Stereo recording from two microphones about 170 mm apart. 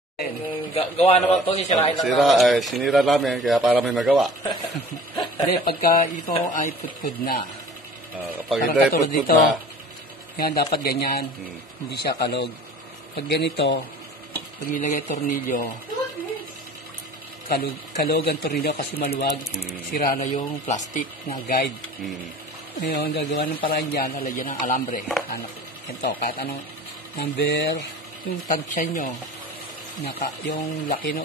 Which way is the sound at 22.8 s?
60° left (ahead or behind).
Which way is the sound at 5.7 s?
55° left (ahead or behind).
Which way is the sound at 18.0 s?
65° left (ahead or behind).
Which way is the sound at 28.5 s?
50° left (ahead or behind).